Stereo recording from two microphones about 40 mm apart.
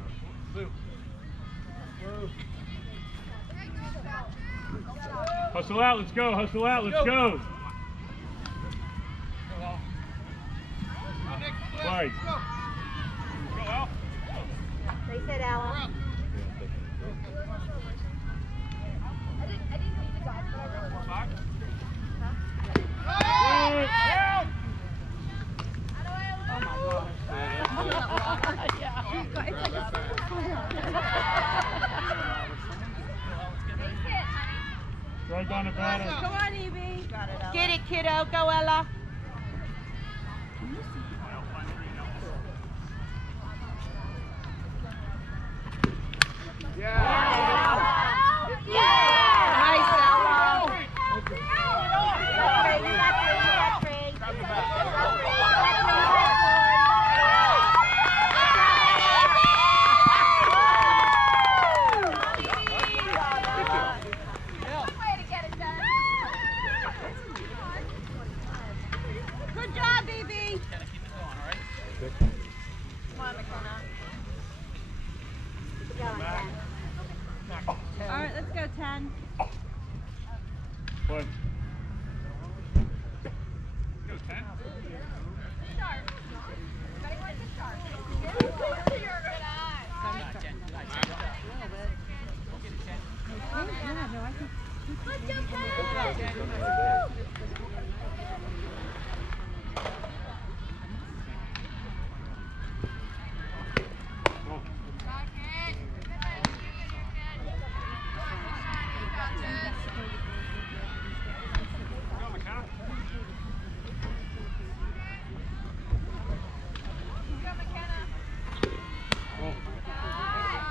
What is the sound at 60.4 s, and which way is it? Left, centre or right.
Run, left.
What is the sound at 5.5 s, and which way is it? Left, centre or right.
Speech, left.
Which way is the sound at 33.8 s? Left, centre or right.
Left.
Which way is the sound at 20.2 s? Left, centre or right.
Left.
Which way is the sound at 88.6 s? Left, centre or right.
Left.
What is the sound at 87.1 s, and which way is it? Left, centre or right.
Vehicle, left.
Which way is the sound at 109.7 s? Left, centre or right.
Left.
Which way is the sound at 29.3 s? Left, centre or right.
Left.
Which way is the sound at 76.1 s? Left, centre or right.
Left.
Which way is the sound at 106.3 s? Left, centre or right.
Centre.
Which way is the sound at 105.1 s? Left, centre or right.
Left.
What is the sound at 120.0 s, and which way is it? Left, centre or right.
Run, left.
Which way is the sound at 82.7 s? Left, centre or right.
Centre.